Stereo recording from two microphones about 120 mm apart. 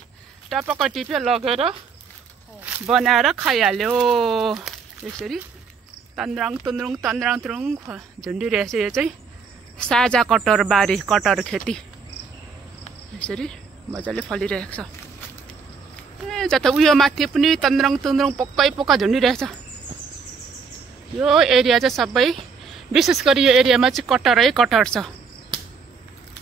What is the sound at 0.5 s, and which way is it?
Speech, 5° right (ahead or behind).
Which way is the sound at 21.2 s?
5° right (ahead or behind).